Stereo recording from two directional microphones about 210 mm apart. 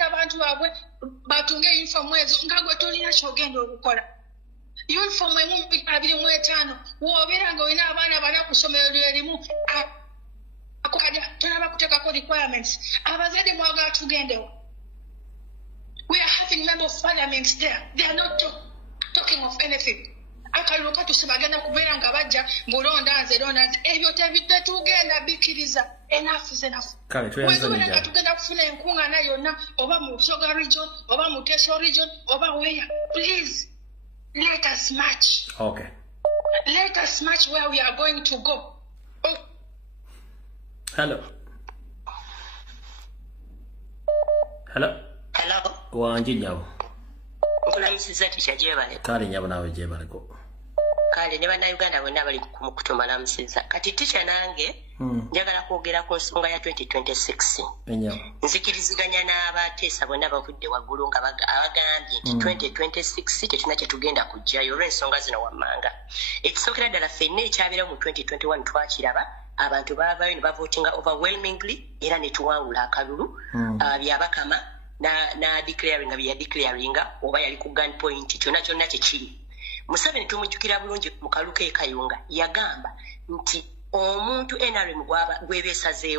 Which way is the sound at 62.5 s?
50° right (ahead or behind).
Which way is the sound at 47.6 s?
40° right (ahead or behind).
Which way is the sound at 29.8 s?
35° right (ahead or behind).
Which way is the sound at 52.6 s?
50° right (ahead or behind).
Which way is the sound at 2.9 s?
40° right (ahead or behind).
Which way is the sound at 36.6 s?
40° right (ahead or behind).